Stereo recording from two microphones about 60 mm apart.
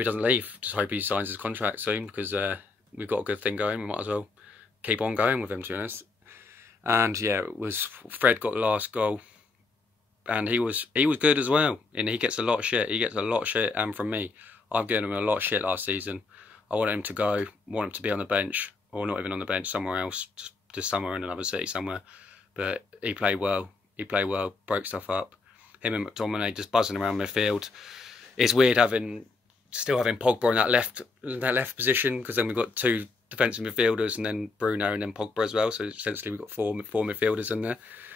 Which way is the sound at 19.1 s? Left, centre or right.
Right.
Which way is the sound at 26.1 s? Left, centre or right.
Centre.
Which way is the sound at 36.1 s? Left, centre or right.
Right.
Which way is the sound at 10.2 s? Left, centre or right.
Right.